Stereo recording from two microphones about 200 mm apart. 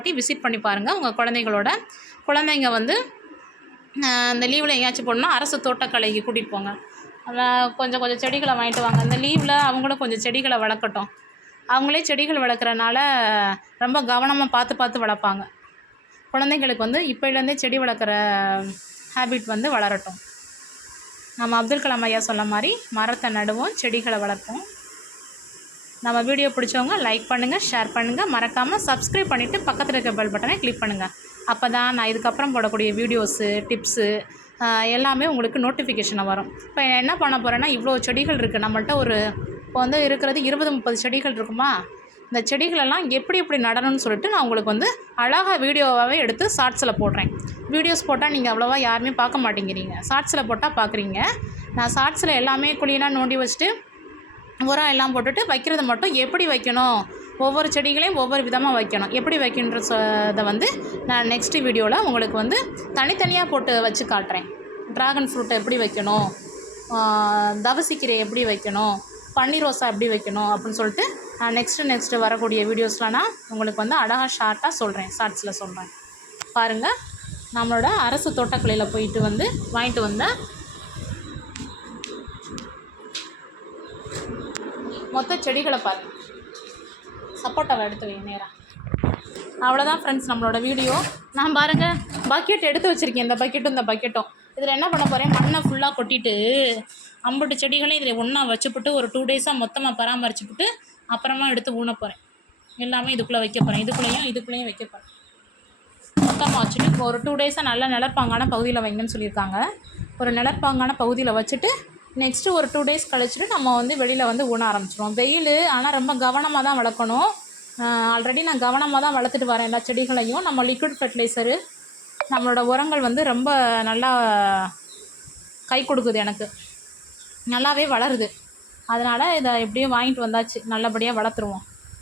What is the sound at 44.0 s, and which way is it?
A woman's voice, 10° left (ahead or behind).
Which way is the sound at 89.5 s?
10° left (ahead or behind).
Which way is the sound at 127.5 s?
10° left (ahead or behind).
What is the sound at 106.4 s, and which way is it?
Speech, 25° left (ahead or behind).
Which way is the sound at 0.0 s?
5° left (ahead or behind).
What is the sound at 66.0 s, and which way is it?
Speech, 15° left (ahead or behind).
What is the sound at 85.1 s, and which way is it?
Speech, 10° left (ahead or behind).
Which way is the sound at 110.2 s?
15° left (ahead or behind).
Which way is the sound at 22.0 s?
10° left (ahead or behind).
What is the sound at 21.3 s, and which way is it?
A woman's voice, 10° left (ahead or behind).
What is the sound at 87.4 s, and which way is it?
Speech, 15° left (ahead or behind).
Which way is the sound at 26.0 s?
10° left (ahead or behind).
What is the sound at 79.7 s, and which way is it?
Speech, 5° right (ahead or behind).